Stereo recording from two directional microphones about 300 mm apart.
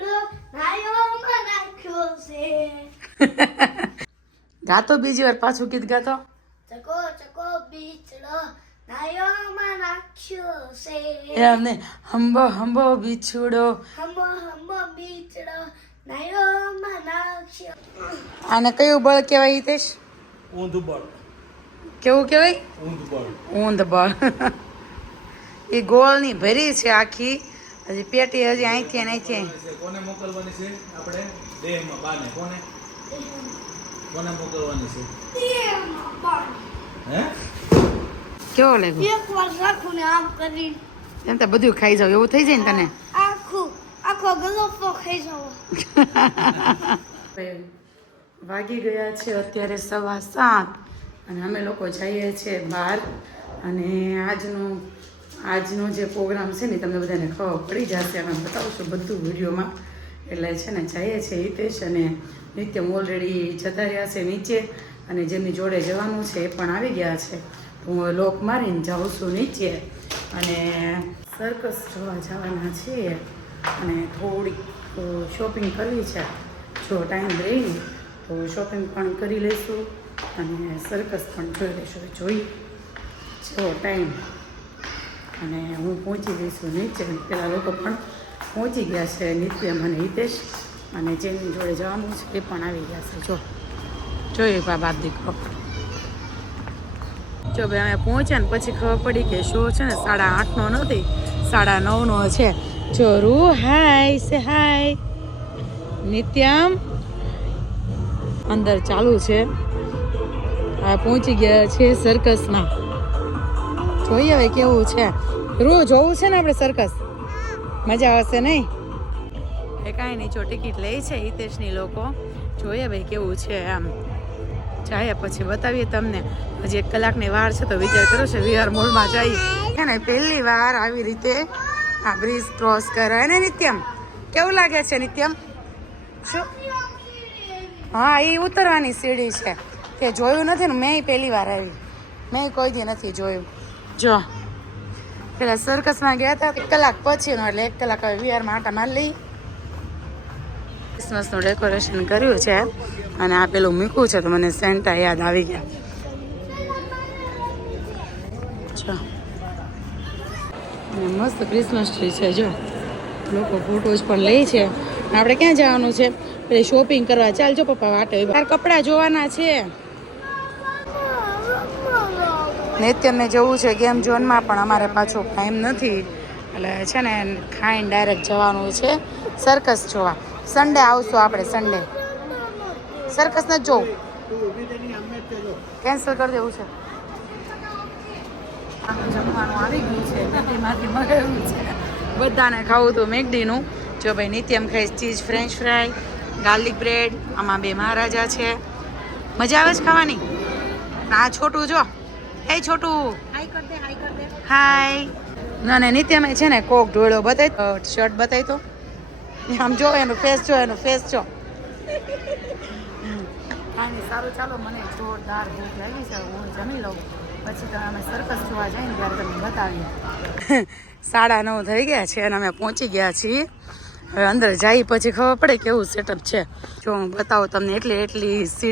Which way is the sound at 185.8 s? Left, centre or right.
Centre.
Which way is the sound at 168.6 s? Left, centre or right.
Centre.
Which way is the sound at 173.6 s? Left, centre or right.
Centre.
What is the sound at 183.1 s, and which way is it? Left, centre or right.
Speech, centre.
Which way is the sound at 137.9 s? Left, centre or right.
Centre.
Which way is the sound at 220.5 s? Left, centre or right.
Centre.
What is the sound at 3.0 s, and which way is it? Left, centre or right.
Chuckle, centre.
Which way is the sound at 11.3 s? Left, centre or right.
Centre.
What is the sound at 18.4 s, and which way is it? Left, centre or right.
Speech, centre.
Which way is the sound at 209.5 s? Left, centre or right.
Centre.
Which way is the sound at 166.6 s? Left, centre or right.
Centre.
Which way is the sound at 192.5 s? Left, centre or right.
Centre.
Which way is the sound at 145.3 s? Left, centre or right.
Centre.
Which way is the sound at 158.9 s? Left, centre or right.
Centre.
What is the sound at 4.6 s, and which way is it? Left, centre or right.
Speech, centre.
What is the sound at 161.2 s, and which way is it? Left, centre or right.
A woman's voice, centre.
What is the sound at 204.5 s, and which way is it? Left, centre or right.
Speech, centre.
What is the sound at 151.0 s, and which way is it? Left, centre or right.
A woman's voice, centre.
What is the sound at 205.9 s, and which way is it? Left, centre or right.
Speech, centre.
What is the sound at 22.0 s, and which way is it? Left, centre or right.
Speech, centre.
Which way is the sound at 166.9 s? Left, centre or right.
Centre.